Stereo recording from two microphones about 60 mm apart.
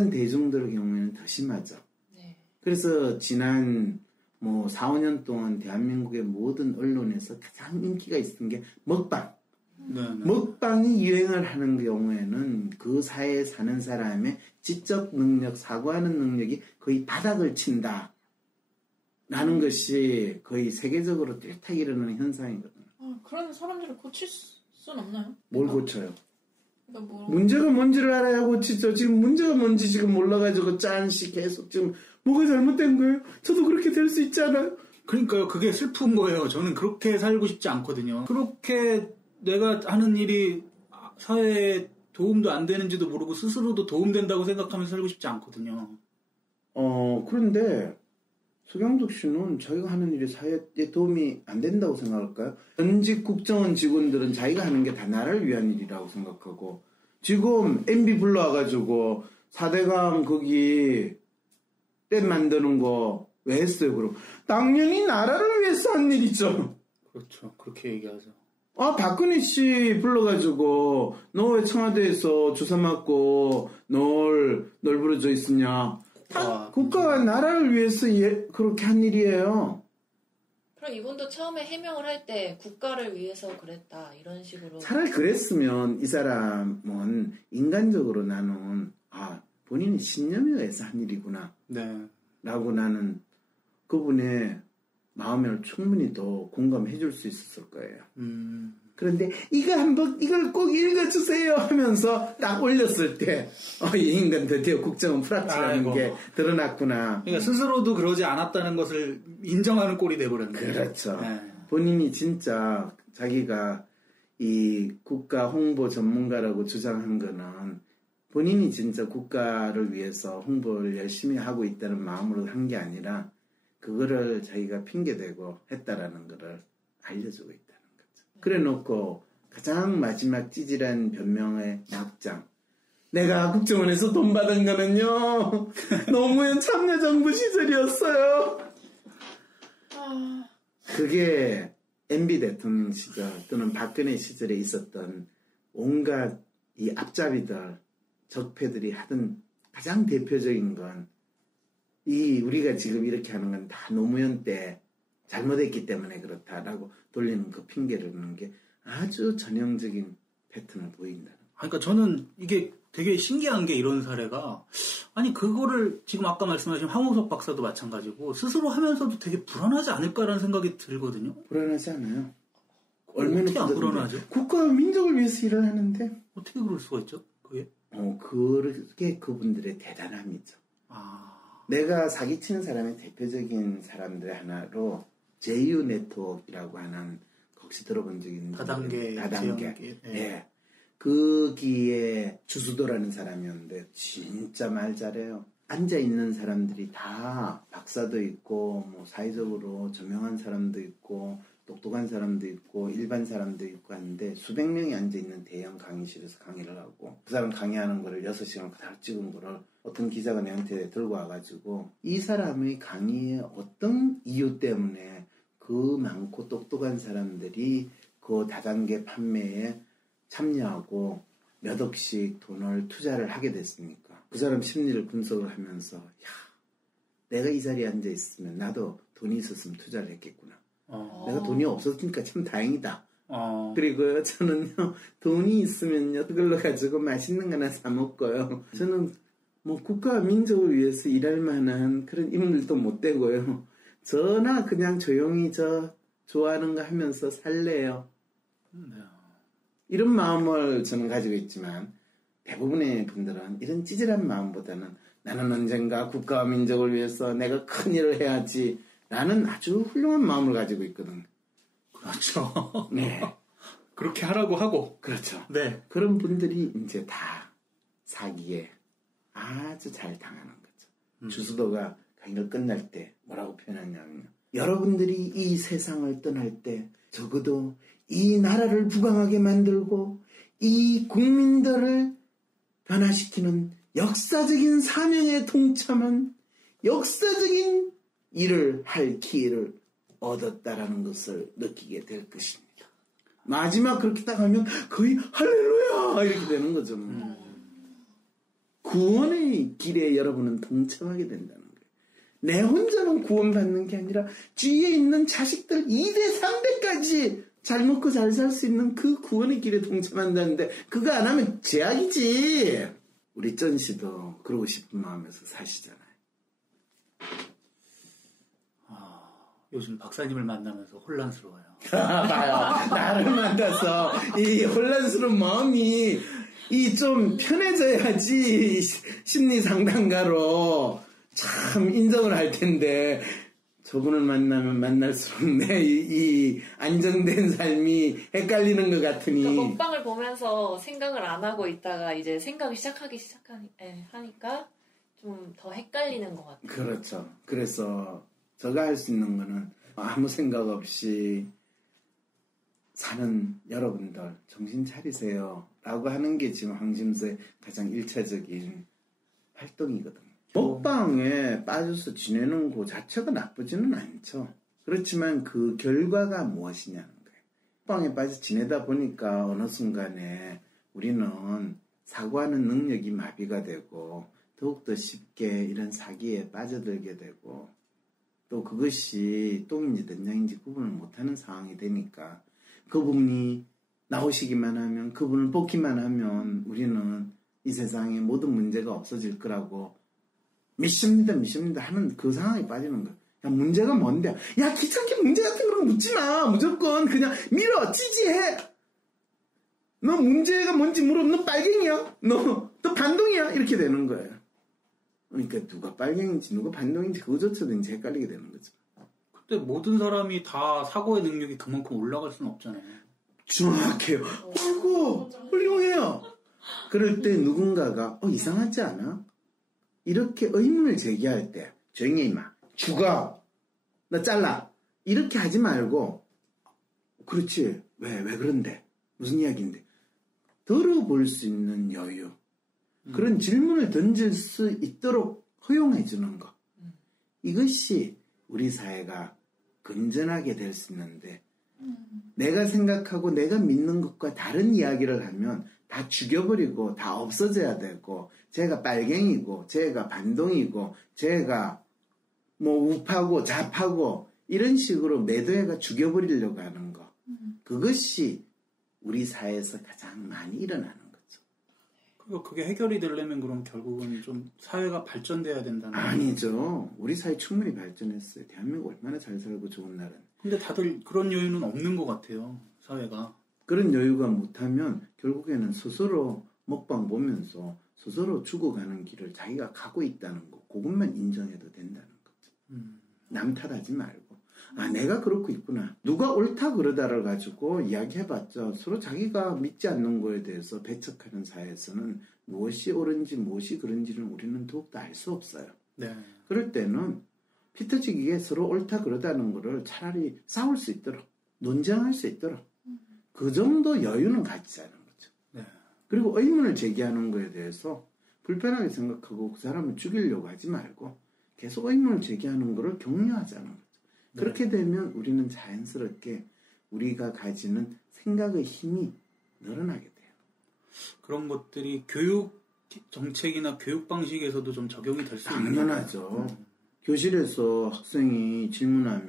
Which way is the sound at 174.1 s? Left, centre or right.
Left.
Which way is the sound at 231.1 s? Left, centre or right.
Left.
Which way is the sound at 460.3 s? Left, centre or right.
Left.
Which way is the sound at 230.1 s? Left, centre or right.
Left.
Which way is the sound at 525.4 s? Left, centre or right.
Left.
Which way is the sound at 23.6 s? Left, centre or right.
Right.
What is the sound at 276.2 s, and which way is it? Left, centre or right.
Speech, left.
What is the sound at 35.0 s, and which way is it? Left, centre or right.
A man's voice, right.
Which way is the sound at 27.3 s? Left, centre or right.
Left.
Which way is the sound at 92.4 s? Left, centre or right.
Left.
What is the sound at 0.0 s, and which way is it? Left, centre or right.
Speech, left.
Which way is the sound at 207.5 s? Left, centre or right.
Left.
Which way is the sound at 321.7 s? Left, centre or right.
Left.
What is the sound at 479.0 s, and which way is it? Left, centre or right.
Speech, left.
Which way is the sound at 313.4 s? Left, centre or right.
Left.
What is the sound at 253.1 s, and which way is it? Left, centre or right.
A man's voice, left.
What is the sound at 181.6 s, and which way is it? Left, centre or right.
Speech, left.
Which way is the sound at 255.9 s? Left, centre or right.
Left.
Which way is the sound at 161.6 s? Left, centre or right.
Right.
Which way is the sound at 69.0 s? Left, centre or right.
Left.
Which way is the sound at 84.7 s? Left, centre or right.
Left.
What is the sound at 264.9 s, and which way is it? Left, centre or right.
Speech, left.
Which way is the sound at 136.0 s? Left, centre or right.
Left.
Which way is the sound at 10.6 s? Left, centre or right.
Left.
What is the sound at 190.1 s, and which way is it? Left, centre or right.
Speech, left.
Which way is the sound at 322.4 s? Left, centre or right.
Left.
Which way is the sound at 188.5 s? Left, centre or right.
Right.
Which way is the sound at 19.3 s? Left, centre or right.
Left.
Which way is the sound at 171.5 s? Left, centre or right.
Left.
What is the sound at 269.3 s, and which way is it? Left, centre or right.
Speech, left.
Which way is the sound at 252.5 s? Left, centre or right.
Left.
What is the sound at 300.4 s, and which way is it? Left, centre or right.
A woman's voice, left.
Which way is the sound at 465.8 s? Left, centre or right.
Left.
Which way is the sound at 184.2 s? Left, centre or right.
Left.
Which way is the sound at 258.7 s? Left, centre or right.
Left.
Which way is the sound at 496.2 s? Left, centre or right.
Left.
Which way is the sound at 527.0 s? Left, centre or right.
Left.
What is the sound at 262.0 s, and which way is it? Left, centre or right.
Speech, right.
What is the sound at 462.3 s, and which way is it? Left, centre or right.
Speech, right.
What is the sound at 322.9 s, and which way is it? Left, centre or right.
A man's voice, left.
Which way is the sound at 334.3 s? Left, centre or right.
Left.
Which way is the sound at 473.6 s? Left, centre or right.
Left.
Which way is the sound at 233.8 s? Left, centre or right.
Left.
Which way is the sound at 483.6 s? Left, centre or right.
Left.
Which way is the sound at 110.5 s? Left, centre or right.
Left.